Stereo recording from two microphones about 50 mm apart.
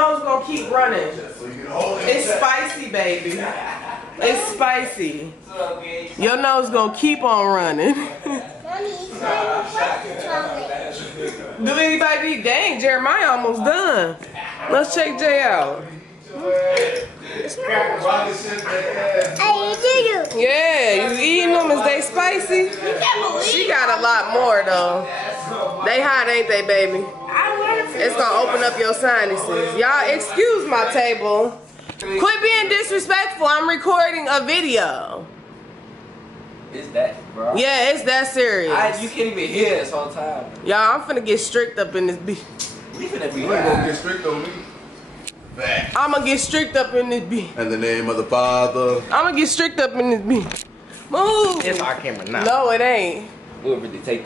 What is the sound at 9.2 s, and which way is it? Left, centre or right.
Speech, centre.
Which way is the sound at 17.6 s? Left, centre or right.
Centre.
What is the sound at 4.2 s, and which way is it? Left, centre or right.
Speech, left.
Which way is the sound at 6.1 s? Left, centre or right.
Left.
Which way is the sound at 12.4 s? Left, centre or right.
Left.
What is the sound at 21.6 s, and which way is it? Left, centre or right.
A man's voice, centre.